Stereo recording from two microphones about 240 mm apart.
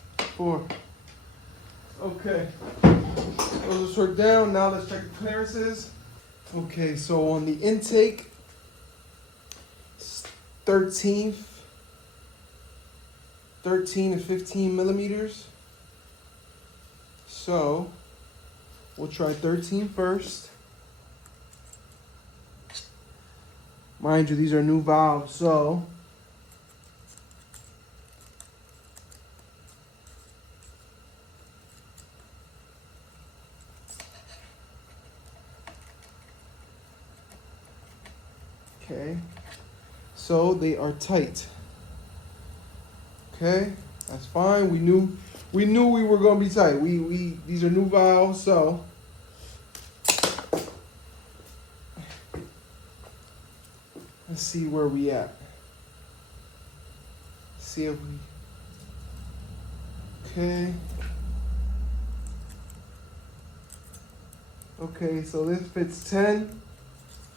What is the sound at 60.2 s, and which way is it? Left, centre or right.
Speech, left.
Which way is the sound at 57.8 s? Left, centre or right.
Left.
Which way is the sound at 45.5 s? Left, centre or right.
Left.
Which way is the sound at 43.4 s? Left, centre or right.
Left.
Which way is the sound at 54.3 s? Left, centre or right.
Left.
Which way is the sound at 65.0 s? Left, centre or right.
Centre.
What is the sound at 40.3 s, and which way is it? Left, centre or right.
Speech, left.